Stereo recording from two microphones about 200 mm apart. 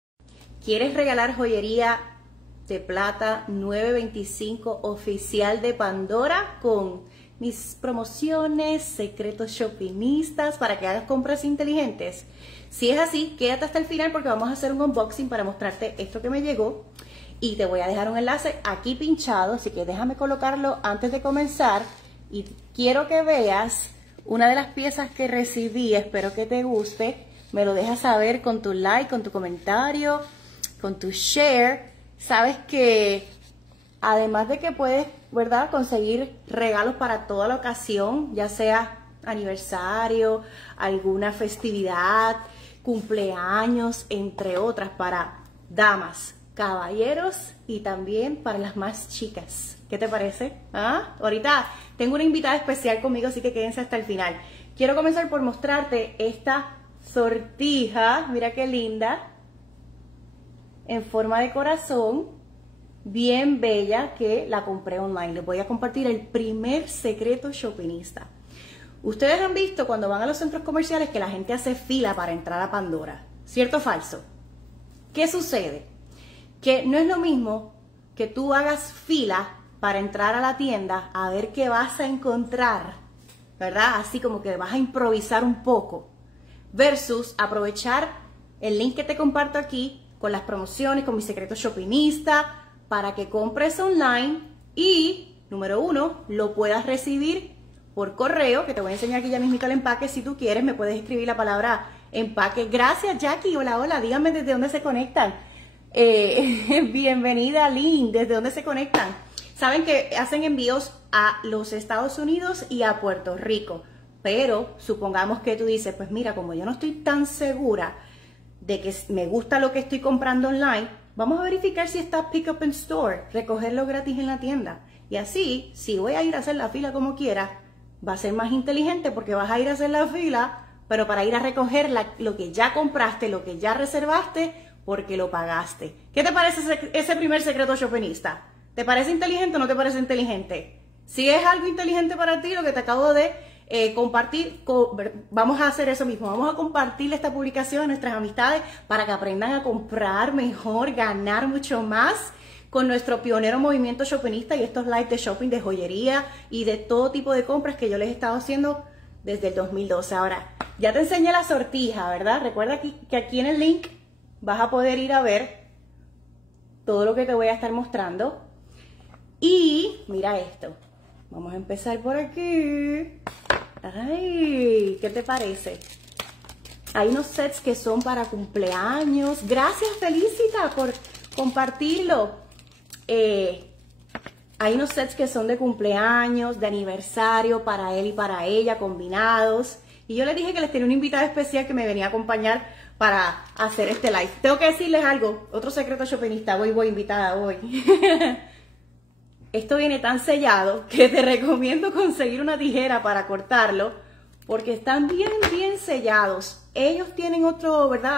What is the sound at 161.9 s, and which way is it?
A woman's voice, 5° right (ahead or behind).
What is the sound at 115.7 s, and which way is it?
A woman's voice, centre (ahead or behind).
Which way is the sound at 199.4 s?
5° left (ahead or behind).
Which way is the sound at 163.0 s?
5° left (ahead or behind).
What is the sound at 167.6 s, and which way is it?
Speech, 5° left (ahead or behind).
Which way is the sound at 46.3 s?
Centre (ahead or behind).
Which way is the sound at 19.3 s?
15° right (ahead or behind).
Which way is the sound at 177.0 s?
5° left (ahead or behind).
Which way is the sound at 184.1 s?
Centre (ahead or behind).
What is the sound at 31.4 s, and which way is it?
A woman's voice, 25° left (ahead or behind).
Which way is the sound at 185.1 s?
Centre (ahead or behind).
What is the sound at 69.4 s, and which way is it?
A woman's voice, centre (ahead or behind).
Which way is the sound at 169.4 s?
5° left (ahead or behind).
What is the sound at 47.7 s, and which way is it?
A woman's voice, 5° left (ahead or behind).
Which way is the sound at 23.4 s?
Centre (ahead or behind).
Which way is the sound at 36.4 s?
Centre (ahead or behind).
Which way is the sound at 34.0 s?
15° right (ahead or behind).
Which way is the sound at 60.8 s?
10° left (ahead or behind).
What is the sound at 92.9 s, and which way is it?
A woman's voice, centre (ahead or behind).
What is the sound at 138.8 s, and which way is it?
Speech, centre (ahead or behind).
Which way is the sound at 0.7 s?
Centre (ahead or behind).